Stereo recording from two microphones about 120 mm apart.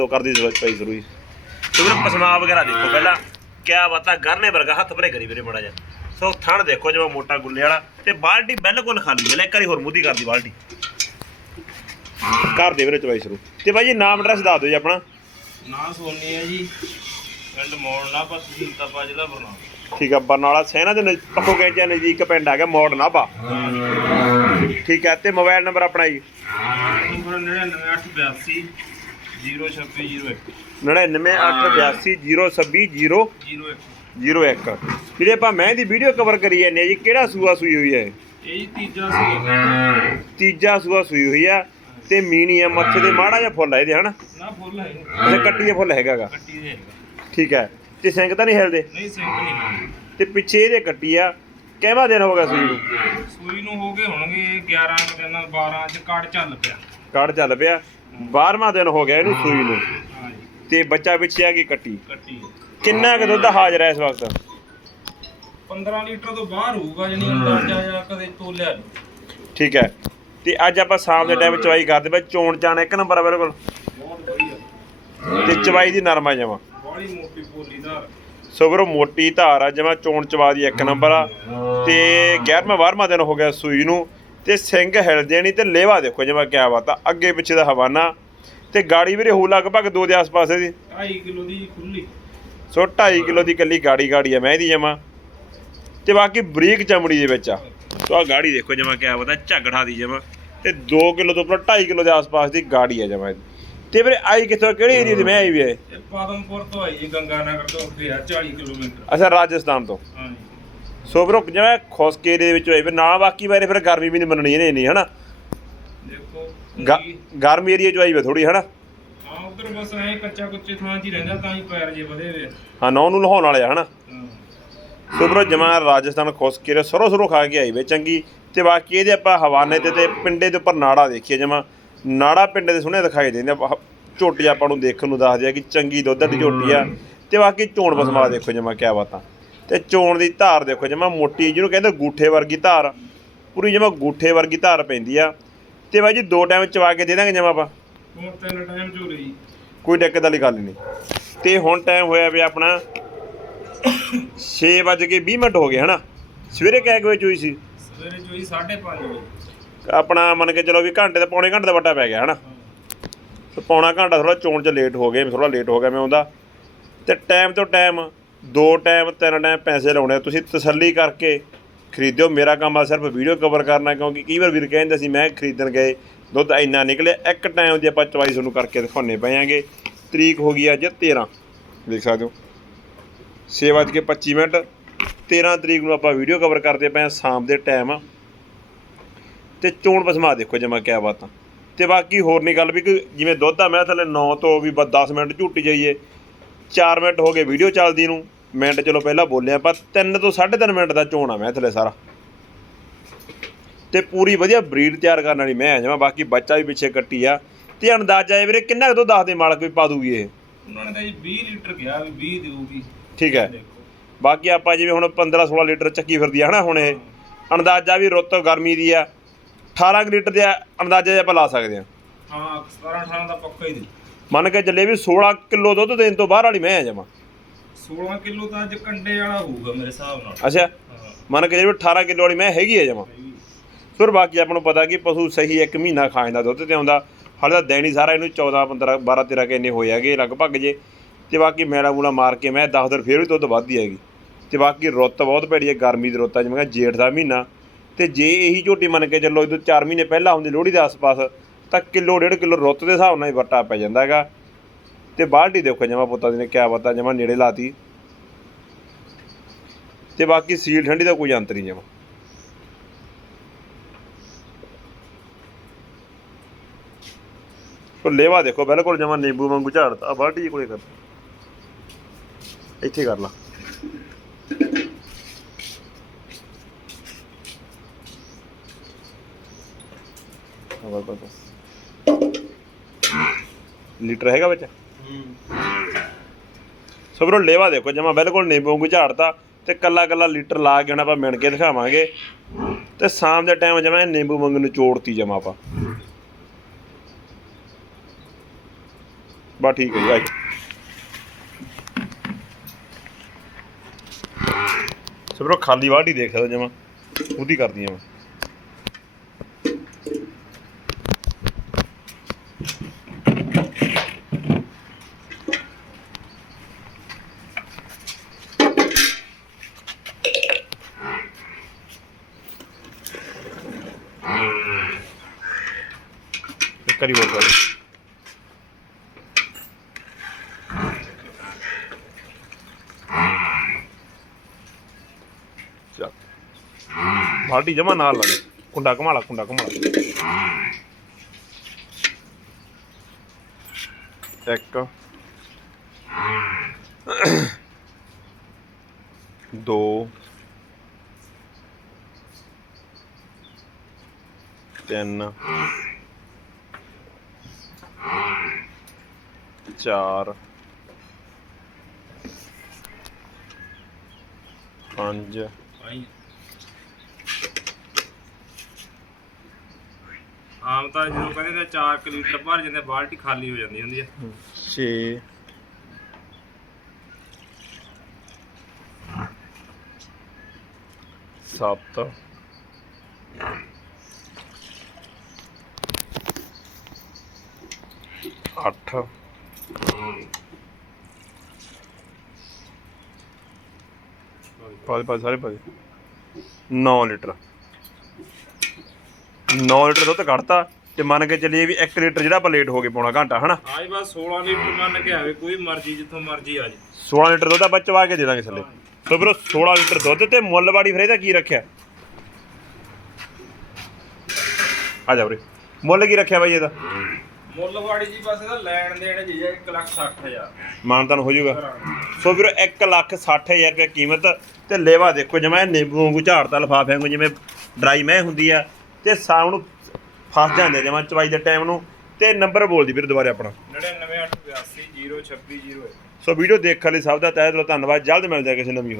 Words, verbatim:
ਕਰਦੀ ਪਈ ਸ਼ੁਰੂ ਹੀ ਤੇ ਵੀਰੇ ਪਸਮਾ ਵਗੈਰਾ ਦੇਖੋ ਪਹਿਲਾਂ ਕਿਆ ਬਾਤਾਂ ਗਰਨੇ ਵਰਗਾ ਹੱਥ ਭਰੇ ਕਰੀ ਵੀਰੇ ਮਾੜਾ ਜਿਹਾ ਸੋ ਥਣ ਦੇਖੋ ਜਿਵੇਂ ਮੋਟਾ ਗੁੱਲੇ ਵਾਲਾ ਤੇ ਬਾਲਟੀ ਬਿਲਕੁਲ ਖਾਲੀ ਹੈ ਇੱਕ ਵਾਰੀ ਹੋਰ ਮੁੱਦੀ ਕਰਦੀ ਬਾਲਟੀ ਕਰ ਦੇ ਵੀਰੇ ਚਵਾਈ ਸ਼ੁਰੂ ਤੇ ਬਾਈ ਜੀ ਨਾਮ ਐਡਰੈਸ ਦੱਸ ਦਿਓ ਜੀ ਆਪਣਾ ਨਾਂ ਸੋਨੀ ਹੈ ਜੀ ਪਿੰਡ ਮੋੜਨਾ ਪਰ ਤਹਿਸੀਲ ਤਪਾ ਜ਼ਿਲ੍ਹਾ ਬਰਨਾਲਾ ਠੀਕ ਆ ਬਰਨਾਲਾ ਸੈਨਾ ਦੇ ਪੱਖੋ ਕੈਂਚਾ ਨਜ਼ਦੀਕ ਪਿੰਡ ਹੈਗਾ ਮੋੜ ਨਾਭਾ ਠੀਕ ਹੈ ਤੇ ਮੋਬਾਈਲ ਨੰਬਰ ਆਪਣਾ ਜੀ ਨੜਿਨਵੇਂ ਅੱਠ ਬਿਆਸੀ ਜ਼ੀਰੋ ਛੱਬੀ ਜ਼ੀਰੋ ਇੱਕ ਨੜਿਨਵੇਂ ਅੱਠ ਬਿਆਸੀ ਜ਼ੀਰੋ ਛੱਬੀ ਜ਼ੀਰੋ ਜ਼ੀਰੋ ਇੱਕ ਜਿਹੜੇ ਆਪਾਂ ਮੈਂ ਦੀ ਵੀਡੀਓ ਕਵਰ ਕਰੀ ਜਾਂਦੇ ਜੀ ਕਿਹੜਾ ਸੂਆ ਸੂਈ ਹੋਈ ਹੈ ਇਹ ਤੀਜਾ ਸੂਆ ਤੀਜਾ ਸੂਆ ਸੂਈ ਹੋਈ ਆ ਤੇ ਮੀਣੀ ਆ ਮੱਥੇ ਦੇ ਮਾੜਾ ਜਿਹਾ ਫੁੱਲ ਆ ਇਹਦੇ ਹਨਾ ਨਾ ਫੁੱਲ ਹੈ ਅੱਛਾ ਕੱਟੀ ਦੇ ਫੁੱਲ ਹੈਗਾ ਗਾ ਕੱਟੀ ਦੇ ਹੈਗਾ ਠੀਕ ਹੈ ਤੇ ਸਿੰਘ ਤਾਂ ਨਹੀਂ ਹਿਲਦੇ ਨਹੀਂ ਸਿੰਘ ਨਹੀਂ ਤੇ ਪਿੱਛੇ ਇਹਦੇ ਕੱਟੀ ਆ ਕਿੰਨਾ ਦਿਨ ਹੋ ਗਿਆ ਸੂਈ ਨੂੰ ਸੂਈ ਨੂੰ ਹੋ ਗਏ ਹੋਣਗੇ ਗਿਆਰਾਂ ਦਿਨ ਬਾਰਾਂ ਚ ਕਾੜ ਚੱਲ ਪਿਆ ਕਾੜ ਚੱਲ ਪਿਆ ਬਾਰਵਾਂ ਦਿਨ ਹੋ ਗਿਆ ਇਹਨੂੰ ਸੂਈ ਨੂੰ ਤੇ ਬੱਚਾ ਪਿੱਛੇ ਆ ਗਈ ਕੱਟੀ ਕੱਟੀ ਕਿੰਨਾ ਕੁ ਦੁੱਧ ਹਾਜ਼ਰ ਹੈ ਇਸ ਵਕਤ ਪੰਦਰਾਂ ਲੀਟਰ ਤੋਂ ਬਾਹਰ ਹੋਊਗਾ ਜਾਨੀ ਅੰਦਾਜ਼ਾ ਜਾਂ ਕਦੇ ਤੋਲਿਆ ਨਹੀਂ ਠੀਕ ਹੈ ਤੇ ਅੱਜ ਆਪਾਂ ਸ਼ਾਮ ਦੇ ਟਾਈਮ ਚਵਾਈ ਕਰਦੇ ਬਈ ਚੋਣ ਚਾਣ ਇੱਕ ਨੰਬਰ ਆ ਬਿਲਕੁਲ ਬਹੁਤ ਵਧੀਆ ਤੇ ਚਵਾਈ ਦੀ ਨਰਮਾ ਜਮਾ ਬੜੀ ਮੋਟੀ ਪੋਲੀਦਾਰ ਸੋ ਵੀਰੋ ਮੋਟੀ ਧਾਰ ਆ ਜਮਾ ਚੋਣ ਚਵਾ ਦੀ ਇੱਕ ਨੰਬਰ ਆ ਤੇ ਗਿਆਰਵਾਂ ਬਾਰਵਾਂ ਦਿਨ ਹੋ ਗਿਆ ਸੂਈ ਨੂੰ ਤੇ ਸਿੰਘ ਹਿਲਦੇ ਨਹੀਂ ਤੇ ਲੇਵਾ ਦੇਖੋ ਜਮਾ ਕਿਆ ਬਾਤ ਆ ਅੱਗੇ ਪਿੱਛੇ ਦਾ ਹਵਾਨਾ ਤੇ ਗਾੜੀ ਵੀਰੇ ਹੋ ਲਗਭਗ ਦੋ ਦੇ ਆਸ-ਪਾਸ ਦੀ ਢਾਈ ਕਿਲੋ ਦੀ ਖੁੱਲੀ ਸੋ ਢਾਈ ਕਿਲੋ ਦੀ ਕੱਲੀ ਗਾੜੀ ਗਾੜੀ ਆ ਮੈਂ ਇਹਦੀ ਜਮਾ ਤੇ ਬਾਕੀ ਬਰੀਕ ਚਮੜੀ ਦੇ ਵਿੱਚ ਆ ਸੋ ਆ ਗਾੜੀ ਦੇਖੋ ਜਮਾ ਕਿਆ ਪਤਾ ਝਗੜਾ ਦੀ ਜਮਾ ਤੇ ਦੋ ਕਿਲੋ ਤੋਂ ਉੱਪਰ ਢਾਈ ਕਿਲੋ ਦੇ ਆਸ-ਪਾਸ ਦੀ ਗਾੜੀ ਆ ਜਮਾ ਤੇ ਵੀਰੇ ਆਈ ਕਿੱਥੋਂ ਕਿਹੜੀ ਏਰੀਆ ਦੀ ਮੈਂ ਆਈ ਵੀ ਹੈ ਪਾਦਮਪੁਰ ਤੋਂ ਆਈ ਗੰਗਾ ਨਗਰ ਤੋਂ ਉੱਤੇ ਆ ਚਾਲੀ ਕਿਲੋਮੀਟਰ ਅੱਛਾ ਰਾਜਸਥਾਨ ਤੋਂ ਹਾਂਜੀ ਸੋ ਵੀਰੋ ਜਿਵੇਂ ਖੁਸਕੇ ਦੇ ਵਿੱਚ ਆਈ ਫਿਰ ਨਾ ਬਾਕੀ ਬਾਰੇ ਫਿਰ ਗਰਮੀ ਵੀ ਨਹੀਂ ਮੰਨਣੀ ਇਹਨੇ ਨਹੀਂ ਹਨਾ ਦੇਖੋ ਗਰਮੀ ਏਰੀਆ ਚ ਆਈ ਵੇ ਥੋੜੀ ਹਨਾ ਹਾਂ ਉਧਰ ਬਸ ਐ ਕੱਚਾ ਕੁੱਚੇ ਥਾਂ 'ਚ ਹੀ ਰਹਿੰਦਾ ਤਾਂ ਹੀ ਪੈਰ ਜੇ ਵਧੇ ਵੇ ਹਾਂ ਨੌ ਨੂੰ ਲਹਾਉਣ ਵਾਲੇ ਹਨਾ ਸੋ ਵੀਰੋ ਜਮਾ ਰਾਜਸਥਾਨ ਖੁਸਕੇ ਦੇ ਸਰੋਂ ਸਰੋਂ ਖਾ ਕੇ ਆਈ ਵੇ ਚੰਗੀ ਤੇ ਬਾਕੀ ਇਹਦੇ ਆਪਾਂ ਹਵਾਨੇ ਤੇ ਤੇ ਪਿੰਡੇ ਦੇ ਉੱਪਰ ਨਾੜਾ ਦੇਖੀਏ ਜਮਾ ਨਾੜਾ ਪਿੰਡੇ ਦੇ ਸੋਹਣੇ ਦਿਖਾਈ ਦਿੰਦੇ ਝੋਟੀ ਆਪਾਂ ਨੂੰ ਦੇਖਣ ਨੂੰ ਦੱਸਦੇ ਆ ਕਿ ਚੰਗੀ ਦੁੱਧ ਦੀ ਝੋਟੀ ਆ ਤੇ ਬਾਕੀ ਚੋਣ ਬਸਮਾ ਦੇਖੋ ਜਮਾ ਕਿਆ ਬਾਤਾਂ ਤੇ ਚੋਣ ਦੀ ਧਾਰ ਦੇਖੋ ਜਮਾ ਮੋਟੀ ਜਿਹਨੂੰ ਕਹਿੰਦੇ ਗੂਠੇ ਵਰਗੀ ਧਾਰ ਪੂਰੀ ਜਮਾ ਗੂਠੇ ਵਰਗੀ ਧਾਰ ਪੈਂਦੀ ਆ ਤੇ ਬਾਈ ਜੀ ਦੋ ਟਾਈਮ ਚਵਾ ਕੇ ਦੇ ਦਾਂਗੇ ਜਮਾ ਆਪਾਂ ਹੁਣ ਤਿੰਨ ਟਾਈਮ ਚੋ ਲਈ ਕੋਈ ਦਿੱਕਤ ਵਾਲੀ ਗੱਲ ਨਹੀਂ ਤੇ ਹੁਣ ਟਾਈਮ ਹੋਇਆ ਵੀ ਆਪਣਾ ਛੇ ਵੱਜ ਕੇ ਵੀਹ ਮਿੰਟ ਹੋ ਗਏ ਹਨਾ ਸਵੇਰੇ ਕਿੰਨੇ ਵਜੇ ਚੋਈ ਸੀ ਸਵੇਰੇ ਚੋਈ ਸਾਢੇ ਪੰਜ ਵਜੇ ਆਪਣਾ ਮੰਨ ਕੇ ਚਲੋ ਵੀ ਘੰਟੇ ਤੇ ਪੌਣੇ ਘੰਟੇ ਦਾ ਵੱਟਾ ਪੈ ਗਿਆ ਹਨਾ ਤੇ ਪੌਣਾ ਘੰਟਾ ਥੋੜਾ ਚੋਣ 'ਚ ਲੇਟ ਹੋ ਗਏ ਥੋੜਾ ਲੇਟ ਹੋ ਗਿਆ ਮੈਂ ਆਉਂਦਾ ਤੇ ਟਾਈਮ ਤੋਂ ਟਾਈਮ ਦੋ ਟਾਈਮ ਤਿੰਨ ਟਾਈਮ ਪੈਸੇ ਲਾਉਣੇ ਤੁਸੀਂ ਤਸੱਲੀ ਕਰਕੇ ਖਰੀਦਿਓ ਮੇਰਾ ਕੰਮ ਆ ਸਿਰਫ ਵੀਡੀਓ ਕਵਰ ਕਰਨਾ ਕਿਉਂਕਿ ਕਈ ਵਾਰ ਵੀਰ ਕਹਿੰਦੇ ਸੀ ਮੈਂ ਖਰੀਦਣ ਗਏ ਦੁੱਧ ਇੰਨਾ ਨਿਕਲਿਆ ਇੱਕ ਟਾਈਮ ਦੀ ਆਪਾਂ ਚਵਾਈ ਤੁਹਾਨੂੰ ਕਰਕੇ ਦਿਖਾਉਣੇ ਪਏਗੇ ਤਰੀਕ ਹੋ ਗਈ ਅੱਜ ਤੇਰਾਂ ਦੇਖ ਸਕਦੇ ਹੋ ਛੇ ਵੱਜ ਕੇ ਪੱਚੀ ਮਿੰਟ ਤੇਰਾਂ ਤਰੀਕ ਨੂੰ ਆਪਾਂ ਵੀਡੀਓ ਕਵਰ ਕਰਦੇ ਪਏ ਸ਼ਾਮ ਦੇ ਟਾਈਮ ਤੇ ਚੋਣ ਪਸਮਾ ਦੇਖੋ ਜਮਾ ਕਿਆ ਬਾਤਾਂ ਤੇ ਬਾਕੀ ਹੋਰ ਨਹੀਂ ਗੱਲ ਵੀ ਕਿ ਜਿਵੇਂ ਦੁੱਧ ਆ ਮੈਂ ਥੱਲੇ ਨੌ ਤੋਂ ਵੀ ਬਸ ਦਸ ਮਿੰਟ ਝੂਟੀ ਜਾਈਏ ਚਾਰ ਮਿੰਟ ਹੋ ਗਏ ਵੀਡੀਓ ਚੱਲਦੀ ਨੂੰ ਮਿੰਟ ਚਲੋ ਪਹਿਲਾਂ ਬੋਲਿਆ ਆਪਾਂ ਤਿੰਨ ਤੋਂ ਸਾਢੇ ਤਿੰਨ ਮਿੰਟ ਦਾ ਚੋਣ ਆ ਮੈਂ ਥੱਲੇ ਸਾਰਾ ਤੇ ਪੂਰੀ ਵਧੀਆ ਬਰੀਡ ਤਿਆਰ ਕਰਨ ਵਾਲੀ ਮੈਂ ਜਮਾ ਬਾਕੀ ਬੱਚਾ ਵੀ ਪਿੱਛੇ ਕੱਟੀ ਆ ਤੇ ਅੰਦਾਜ਼ਾ ਹੈ ਵੀਰੇ ਕਿੰਨਾ ਕੁ ਦੁੱਧ ਦੱਸਦੇ ਮਾਲਕ ਵੀ ਪਾ ਦੂਗੀ ਇਹ ਉਹਨਾਂ ਨੇ ਤਾਂ ਜੀ ਵੀਹ ਲੀਟਰ ਕਿਹਾ ਵੀ ਵੀਹ ਦੇਊਗੀ ਠੀਕ ਹੈ ਬਾਕੀ ਆਪਾਂ ਜਿਵੇਂ ਹੁਣ ਪੰਦਰਾਂ ਸੋਲਾਂ ਲੀਟਰ ਚੱਕੀ ਫਿਰਦੀ ਆ ਹੈ ਨਾ ਹੁਣ ਇਹ ਅੰਦਾਜ਼ਾ ਵੀ ਰੁੱਤ ਗਰਮੀ ਦੀ ਆ ਅਠਾਰਾਂ ਲੀਟਰ ਦੇ ਅੰਦਾਜ਼ਾ ਆਪਾਂ ਲਾ ਸਕਦੇ ਹਾਂ ਹਾਂ ਸਤਾਰਾਂ ਅਠਾਰਾਂ ਦਾ ਪੱਕਾ ਹੀ ਦੇ ਮੰਨ ਕੇ ਚੱਲੇ ਵੀ ਸੋਲਾਂ ਕਿਲੋ ਦੁੱਧ ਦੇਣ ਤੋਂ ਬਾਹਰ ਵਾਲੀ ਮੈਂ ਆ ਜਮਾ सोलह किलो ਤਾਂ ਅੱਜ ਕੰਡੇ ਵਾਲਾ ਹੋਊਗਾ ਮੇਰੇ ਹਿਸਾਬ ਨਾਲ। ਅੱਛਾ ਮੰਨ ਕੇ ਜੇ ਅਠਾਰਾਂ ਕਿਲੋ ਵਾਲੀ ਮੈਂ ਹੈਗੀ ਹੈ ਜਮਾ। ਫਿਰ ਬਾਕੀ ਆਪਾਂ ਨੂੰ ਪਤਾ ਕਿ ਪਸ਼ੂ ਸਹੀ ਇੱਕ ਮਹੀਨਾ ਖਾ ਜਾਂਦਾ ਦੁੱਧ ਤੇ ਆਉਂਦਾ। ਹਾਲੇ ਤਾਂ ਦੇਣੀ ਸਾਰਾ ਇਹਨੂੰ ਚੌਦਾਂ ਪੰਦਰਾਂ ਬਾਰਾਂ ਤੇਰਾਂ ਕੇ ਇੰਨੇ ਹੋਏ ਹੈਗੇ ਲਗਭਗ ਜੇ। ਅਤੇ ਬਾਕੀ ਮੈਲਾ ਮੂਲਾ ਮਾਰ ਕੇ ਮੈਂ ਦਸ ਦਿਨ ਫਿਰ ਵੀ ਦੁੱਧ ਵੱਧਦੀ ਹੈਗੀ। ਅਤੇ ਬਾਕੀ ਰੁੱਤ ਬਹੁਤ ਭੈੜੀ ਹੈ, ਗਰਮੀ ਦੀ ਰੁੱਤ ਆ ਜਿਵੇਂ ਜੇਠ ਦਾ ਮਹੀਨਾ। ਅਤੇ ਜੇ ਇਹੀ ਝੋਟੀ ਮੰਨ ਕੇ ਚੱਲੋ ਜਦੋਂ ਚਾਰ ਮਹੀਨੇ ਪਹਿਲਾਂ ਹੁੰਦੀ ਲੋਹੜੀ ਦੇ ਆਸ ਪਾਸ ਤਾਂ ਕਿਲੋ ਡੇਢ ਕਿਲੋ ਰੁੱਤ ਦੇ ਹਿਸਾਬ ਨਾਲ ਹੀ ਵੱਟਾ ਪੈ ਜਾਂਦਾ ਹੈਗਾ। ਅਤੇ ਬਾਲਟੀ ਦੇਖੋ ਜਮਾ ਪੁੱਤਾਂ ਦੀ ਨੇ ਕਿਆ ਪਤਾ ਜਮਾ ਨੇੜੇ ਲਾਤੀ। ਅਤੇ ਬਾਕੀ ਸੀਲ ਠੰਡੀ ਦਾ ਕੋਈ ਅੰਤਰ ਨਹੀਂ ਜਮਾ। ਸੋ ਲੇਵਾ ਦੇਖੋ ਬਿਲਕੁਲ ਜਮਾ ਨਿੰਬੂ ਵਾਂਗੂ ਝਾੜਦਾ। ਬਾਲਟੀ ਜੀ ਕੋਲੇ ਕਰ ਇੱਥੇ ਕਰ ਲਾ। ਲੀਟਰ ਹੈਗਾ ਵਿੱਚ। ਸੋ ਵੀਰੋ ਲੇਵਾ ਦੇਖੋ ਜਮਾ ਬਿਲਕੁਲ ਨਿੰਬੂ ਵਾਂਗੂ ਝਾੜਦਾ। ਅਤੇ ਕੱਲਾ ਕੱਲਾ ਲੀਟਰ ਲਾ ਕੇ ਹੁਣ ਆਪਾਂ ਮਿਣ ਕੇ ਦਿਖਾਵਾਂਗੇ। ਅਤੇ ਸ਼ਾਮ ਦੇ ਟਾਈਮ ਜਮਾ ਨਿੰਬੂ ਵਾਂਗੂ ਨਿਚੋੜਤੀ ਜਮਾ ਆਪਾਂ। ਬਸ ਠੀਕ ਹੈ ਜੀ ਅੱਜ ਸੋ ਵੀਰੋ ਖਾਲੀ ਬਾਲਟੀ ਦੇਖ ਸਕਦੇ ਜਮਾ ਉਹਦੀ ਕਰਦੀ ਆ ਮੈਂ। ਕਰੀ ਹੋਰ ਕਰ ਚੱਲ ਬਾਲਟੀ ਜਮਾ ਨਾਲ ਲੱਗੇ। ਕੁੰਡਾ ਘੁਮਾ ਕੁੰਡਾ ਘੁਮਾ ਇੱਕ ਦੋ ਤਿੰਨ ਚਾਰ ਪੰਜ ਆਮ ਤਾਂ ਜਦੋਂ ਕਹਿੰਦੇ ਤਾਂ ਚਾਰ ਕੁ ਲੀਟਰ ਭਰ ਜਾਂਦੇ ਬਾਲਟੀ ਖਾਲੀ ਹੋ ਜਾਂਦੀ ਹੁੰਦੀ ਹੈ। ਛੇ ਸੱਤ ਅੱਠ ਪਾ ਪਾ ਸਾਰੇ ਪਾ ਨੌ ਲੀਟਰ ਨੌ ਲੀਟਰ ਦੁੱਧ ਕੱਢਤਾ। ਤੇ ਮੰਨ ਕੇ ਚੱਲੀਏ ਵੀ ਇੱਕ ਲੀਟਰ ਜਿਹੜਾ ਆਪਾਂ ਲੇਟ ਹੋ ਕੇ ਪਾਉਣਾ ਘੰਟਾ ਹੈ ਨਾ। ਹਾਂ ਜੀ ਬਸ ਸੋਲਾਂ ਲੀਟਰ ਮੰਨ ਕੇ ਆਵੇ ਕੋਈ ਮਰਜ਼ੀ ਜਿੱਥੋਂ ਮਰਜ਼ੀ ਆ ਜੇ। ਸੋਲਾਂ ਲੀਟਰ ਦੁੱਧ ਆਪਾਂ ਚਵਾ ਕੇ ਦੇ ਦਾਂਗੇ ਥੱਲੇ। ਸੋ ਵੀਰੋ ਸੋਲਾਂ ਲੀਟਰ ਦੁੱਧ ਤੇ ਮੁੱਲ ਵਾੜੀ ਫਿਰ ਇਹਦਾ ਕੀ ਰੱਖਿਆ ਆ ਜਾ ਵੀਰੇ ਮੁੱਲ ਕੀ ਰੱਖਿਆ ਬਾਈ ਇਹਦਾ? ਮੁੱਲ ਵਾੜੀ ਜੀ ਬਸ ਇਹਦਾ ਲੈਣ ਦੇਣ ਜੀ ਇੱਕ ਲੱਖ ਸੱਠ ਹਜ਼ਾਰ ਮਾਨਤਾਨ ਹੋ ਜਾਊਗਾ। ਸੋ ਵੀਰੋ ਇੱਕ ਲੱਖ ਸੱਠ ਹਜ਼ਾਰ ਰੁਪਏ ਕੀਮਤ। ਤੇ ਲੇਵਾ ਦੇਖੋ ਜਿਵੇਂ ਨਿੰਬੂ ਵਾਂਗੂ ਝਾੜਤਾ ਲਿਫਾਫੇ ਵਾਂਗੂ ਜਿਵੇਂ ਡਰਾਈ ਮੈਂ ਹੁੰਦੀ ਆ। ਤੇ ਸ਼ਾਮ ਨੂੰ ਫਸ ਜਾਂਦੇ ਜਮਾਂ ਚਵਾਈ ਦੇ ਟਾਈਮ ਨੂੰ। ਤੇ ਨੰਬਰ ਬੋਲਦੀ ਵੀਰ ਦੁਬਾਰੇ ਆਪਣਾ ਨੜਿਨਵੇਂ ਅੱਠ ਬਿਆਸੀ ਜ਼ੀਰੋ ਛੱਬੀ ਜ਼ੀਰੋ। ਸੋ ਵੀਡੀਓ ਦੇਖਣ ਲਈ ਸਭ ਦਾ ਤਹਿ ਦਿਲੋਂ ਧੰਨਵਾਦ। ਜਲਦ ਮਿਲਦੇ ਆ ਕਿਸੇ ਨਵੀਂ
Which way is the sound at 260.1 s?
45° left (ahead or behind).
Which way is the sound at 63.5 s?
10° right (ahead or behind).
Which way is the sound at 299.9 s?
5° right (ahead or behind).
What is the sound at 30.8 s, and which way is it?
A man's voice, 15° right (ahead or behind).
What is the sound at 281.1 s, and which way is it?
Speech, 20° left (ahead or behind).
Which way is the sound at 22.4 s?
5° right (ahead or behind).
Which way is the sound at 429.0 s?
20° right (ahead or behind).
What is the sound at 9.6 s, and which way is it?
A man's voice, 20° left (ahead or behind).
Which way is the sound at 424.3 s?
10° right (ahead or behind).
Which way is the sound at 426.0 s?
15° right (ahead or behind).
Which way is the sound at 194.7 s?
65° left (ahead or behind).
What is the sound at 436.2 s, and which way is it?
A man's voice, 10° right (ahead or behind).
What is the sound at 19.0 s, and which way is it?
A man's voice, 10° right (ahead or behind).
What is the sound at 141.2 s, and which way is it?
Speech, 30° left (ahead or behind).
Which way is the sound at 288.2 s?
55° left (ahead or behind).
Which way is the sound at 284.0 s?
15° right (ahead or behind).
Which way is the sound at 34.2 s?
30° left (ahead or behind).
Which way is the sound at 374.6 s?
15° right (ahead or behind).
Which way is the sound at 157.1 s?
50° left (ahead or behind).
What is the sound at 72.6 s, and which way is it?
A man's voice, 35° left (ahead or behind).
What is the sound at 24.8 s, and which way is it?
A man's voice, 10° right (ahead or behind).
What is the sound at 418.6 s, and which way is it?
Speech, 30° right (ahead or behind).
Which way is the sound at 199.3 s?
25° left (ahead or behind).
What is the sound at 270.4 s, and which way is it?
Speech, 25° right (ahead or behind).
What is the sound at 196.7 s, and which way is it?
Speech, centre (ahead or behind).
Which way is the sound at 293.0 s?
50° left (ahead or behind).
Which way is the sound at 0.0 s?
10° right (ahead or behind).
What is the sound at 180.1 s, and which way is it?
Speech, 5° right (ahead or behind).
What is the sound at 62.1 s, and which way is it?
Speech, 65° right (ahead or behind).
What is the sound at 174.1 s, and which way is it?
Speech, 55° left (ahead or behind).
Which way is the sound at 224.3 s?
10° right (ahead or behind).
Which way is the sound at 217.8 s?
55° left (ahead or behind).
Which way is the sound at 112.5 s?
25° left (ahead or behind).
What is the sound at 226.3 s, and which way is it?
Speech, 10° right (ahead or behind).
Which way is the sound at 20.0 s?
20° right (ahead or behind).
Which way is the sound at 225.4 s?
55° left (ahead or behind).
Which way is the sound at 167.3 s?
5° right (ahead or behind).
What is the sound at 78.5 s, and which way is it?
Speech, 5° left (ahead or behind).